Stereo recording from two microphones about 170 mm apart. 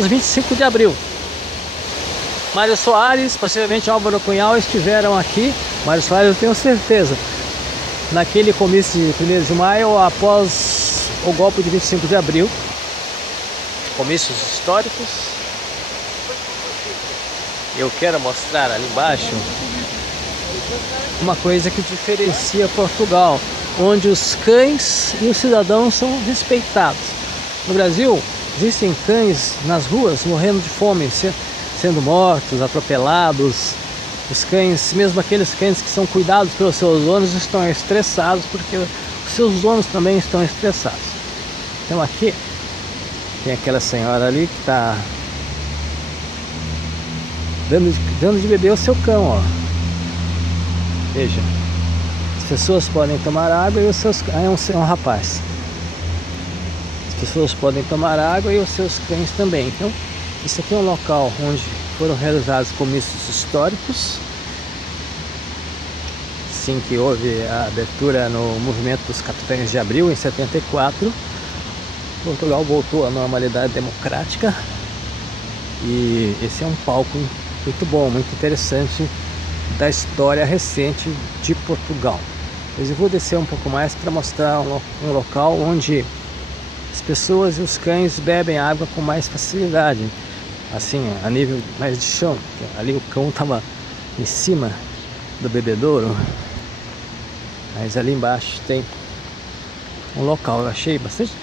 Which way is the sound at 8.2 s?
5° right (ahead or behind).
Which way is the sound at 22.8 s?
Centre (ahead or behind).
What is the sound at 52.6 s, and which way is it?
Speech, 10° right (ahead or behind).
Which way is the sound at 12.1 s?
15° right (ahead or behind).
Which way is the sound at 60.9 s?
20° right (ahead or behind).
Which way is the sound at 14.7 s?
5° right (ahead or behind).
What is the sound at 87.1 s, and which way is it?
Speech, 15° right (ahead or behind).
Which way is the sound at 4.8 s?
10° left (ahead or behind).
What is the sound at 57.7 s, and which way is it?
Speech, 5° right (ahead or behind).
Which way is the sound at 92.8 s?
10° right (ahead or behind).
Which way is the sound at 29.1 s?
15° right (ahead or behind).